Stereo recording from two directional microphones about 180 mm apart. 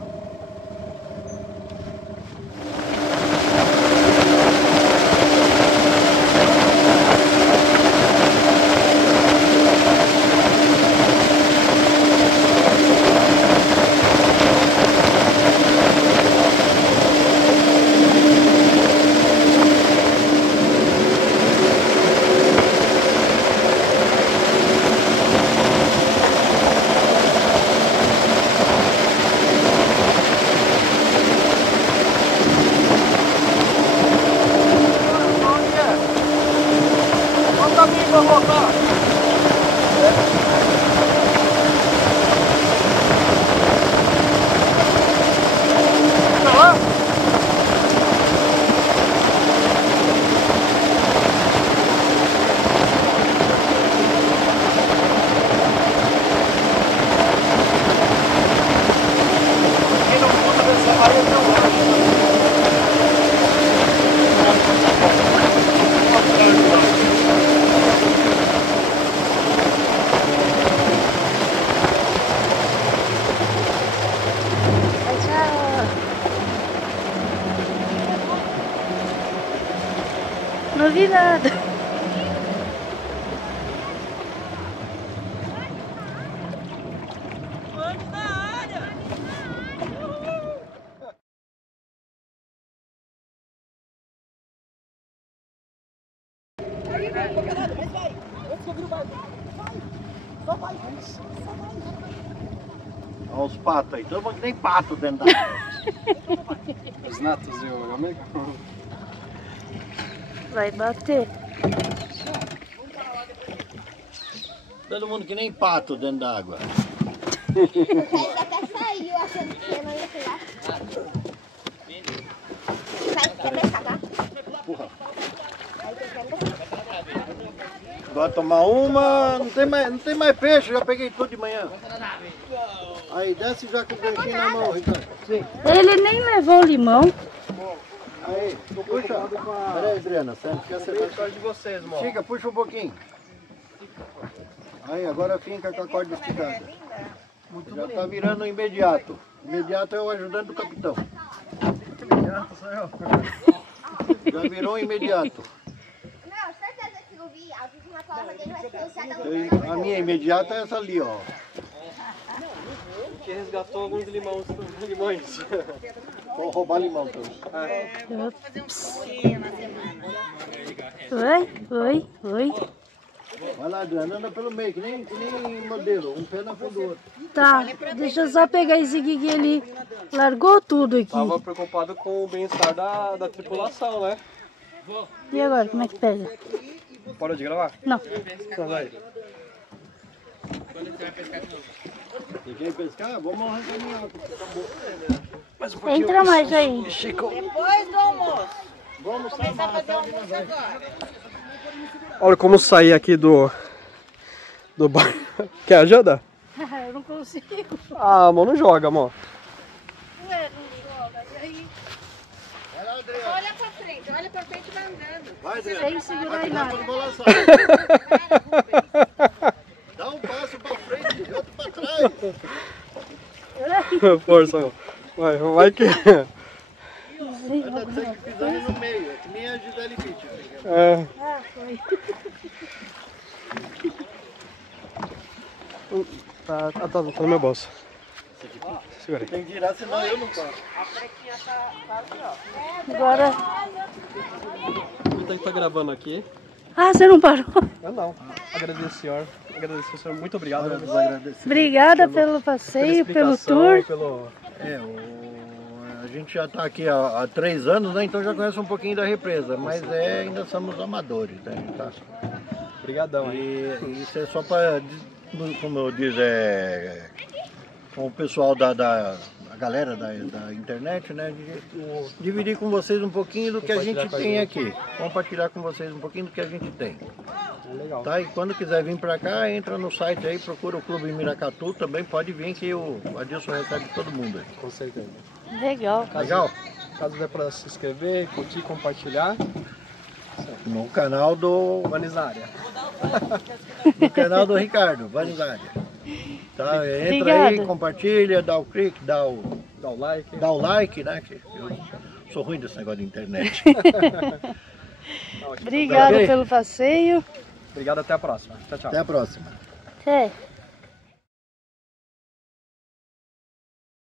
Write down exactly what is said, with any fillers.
Novidade! Mas vai! Antes que eu viro o barco! Vai! Só vai! Só vai! Olha os patos aí, todo mundo que nem pato dentro da água. Os natos e o amigo. Vai bater. Todo mundo que nem pato dentro da água. Ele até saiu achando que eu não ia pegar. Sai, quer pescar, tá? Porra. Vai tomar uma, não tem mais, não tem mais peixe, já peguei tudo de manhã. Aí desce já com o ganchinho na mão, Ricardo. Sim. Ele nem levou o limão. Aí, puxa. Peraí, Adriana, você não esquece a corda de vocês, mano. Fica, puxa um pouquinho. Aí, agora finca com a corda esticada. Muito já está virando imediato. Imediato é o ajudante do capitão. Imediato, sou eu. Já virou imediato. A minha imediata é essa ali, ó. Que resgatou alguns limões. limões. Vou roubar limão também. É, vou fazer um pouquinho na semana. Oi, oi, oi. Vai lá, Adriana, anda pelo meio, que nem, que nem modelo, um pé na frente do outro. Tá, deixa eu só pegar esse Guigui ali. Largou tudo aqui. Tava preocupado com o bem-estar da, da tripulação, né? E agora, como é que pega? Parou de gravar? Não. Então vai. Quando você vai pescar de novo? Você quer pescar? Vamos arrancar a minhoca. Mais um pouquinho. Entra mais aí. Chico. Depois do almoço. Vamos começar a fazer o almoço agora. Olha como sair aqui do... do bar. Quer ajuda? Eu não consigo. Ah, amor, não joga, amor. Ué, não joga. E aí? Olha pra frente, olha pra frente e vai andando. Vai, Adriano. Sem segurar em nada. Dá um passo pra frente e outro pra trás. Força, amor. Vai, vai que... Anda pisando no meio, é que nem a Gisele Bündchen. É. Ah, foi. Tá, tá, tá no meu bolso. Segura aí. Tem que girar, senão eu não passo. A frequinha tá, tá aqui, ó. Agora... Ele tá gravando aqui. Ah, você não parou? Eu não. Agradeço o senhor. Agradeço o senhor. Muito obrigado. Obrigada pelo, pelo passeio, pelo tour. Pelo... É, o... A gente já está aqui há, há três anos, né? Então já conhece um pouquinho da represa, mas é, ainda somos amadores, né? Tá? Obrigadão. E isso é só para, como eu disse, é, com o pessoal da, da a galera da, da internet, né? De, dividir com vocês um pouquinho do que a gente tem aqui. Compartilhar com vocês um pouquinho do que a gente tem. Legal. Tá? E quando quiser vir para cá, entra no site aí, procura o Clube Miracatu, também pode vir que o Adilson recebe todo mundo aí. Com certeza. Legal. Caso, Legal. Caso der para se inscrever, curtir, compartilhar. No canal do Vanizária. No canal do Ricardo, Vanizária. Tá? Entra Obrigada. Aí, compartilha, dá o clique, dá o, dá o like. Dá o like, né? Que eu sou ruim desse negócio de internet. Obrigada okay. pelo passeio. Obrigado, até a próxima. Tchau, tchau. Até a próxima. Até.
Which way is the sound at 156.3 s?
20° right (ahead or behind).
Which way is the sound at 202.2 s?
15° left (ahead or behind).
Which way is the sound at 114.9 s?
30° right (ahead or behind).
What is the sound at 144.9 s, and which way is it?
Speech, 15° right (ahead or behind).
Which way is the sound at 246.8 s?
5° right (ahead or behind).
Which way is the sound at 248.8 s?
15° left (ahead or behind).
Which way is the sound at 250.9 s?
15° right (ahead or behind).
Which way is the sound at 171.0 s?
10° left (ahead or behind).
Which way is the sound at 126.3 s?
30° left (ahead or behind).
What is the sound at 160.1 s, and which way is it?
A man's voice, centre (ahead or behind).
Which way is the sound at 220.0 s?
Centre (ahead or behind).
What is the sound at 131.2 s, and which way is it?
Speech, 10° right (ahead or behind).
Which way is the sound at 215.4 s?
5° right (ahead or behind).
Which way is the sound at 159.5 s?
25° right (ahead or behind).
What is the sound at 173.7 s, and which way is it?
Speech, 15° right (ahead or behind).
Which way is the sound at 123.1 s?
20° left (ahead or behind).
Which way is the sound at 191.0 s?
45° right (ahead or behind).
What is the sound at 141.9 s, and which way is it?
Speech, 10° right (ahead or behind).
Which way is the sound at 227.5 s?
35° right (ahead or behind).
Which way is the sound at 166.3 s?
35° right (ahead or behind).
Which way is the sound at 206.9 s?
20° left (ahead or behind).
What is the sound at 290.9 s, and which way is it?
Speech, 10° right (ahead or behind).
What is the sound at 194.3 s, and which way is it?
Speech, 5° left (ahead or behind).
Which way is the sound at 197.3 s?
30° left (ahead or behind).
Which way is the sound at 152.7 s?
10° left (ahead or behind).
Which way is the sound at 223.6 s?
10° right (ahead or behind).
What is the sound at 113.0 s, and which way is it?
Boat, 40° left (ahead or behind).